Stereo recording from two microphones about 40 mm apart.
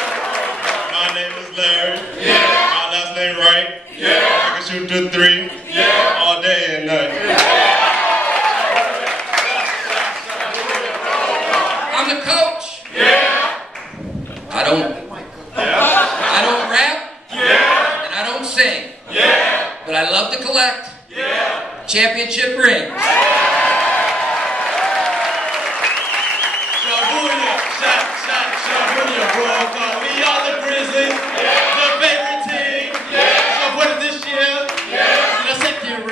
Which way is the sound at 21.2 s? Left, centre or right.
Centre.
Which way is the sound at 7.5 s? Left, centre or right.
Centre.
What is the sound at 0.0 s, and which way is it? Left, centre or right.
Applause, centre.